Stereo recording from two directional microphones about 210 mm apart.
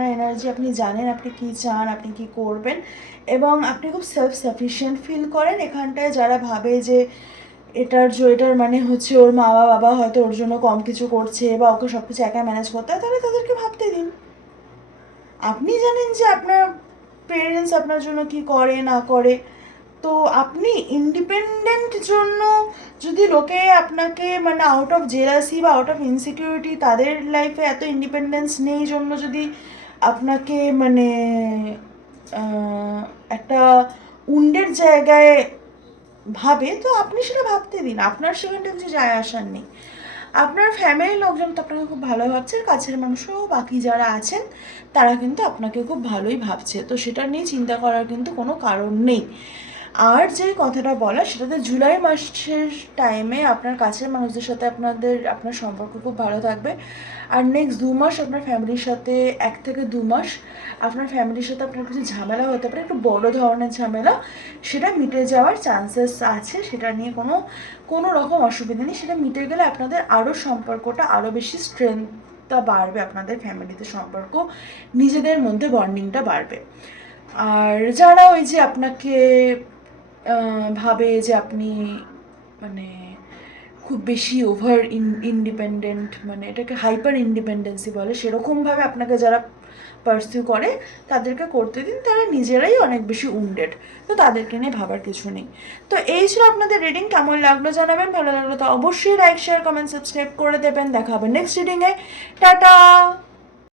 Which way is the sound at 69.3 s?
45° right (ahead or behind).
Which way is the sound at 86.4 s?
45° right (ahead or behind).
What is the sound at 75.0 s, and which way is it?
A woman's voice, 45° right (ahead or behind).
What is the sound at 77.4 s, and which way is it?
A woman's voice, 45° right (ahead or behind).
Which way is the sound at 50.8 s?
45° right (ahead or behind).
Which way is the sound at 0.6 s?
40° right (ahead or behind).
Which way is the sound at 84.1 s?
50° right (ahead or behind).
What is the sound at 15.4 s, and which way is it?
A woman's voice, 35° right (ahead or behind).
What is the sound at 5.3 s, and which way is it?
A woman's voice, 40° right (ahead or behind).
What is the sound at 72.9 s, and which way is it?
A woman's voice, 45° right (ahead or behind).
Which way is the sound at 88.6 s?
45° right (ahead or behind).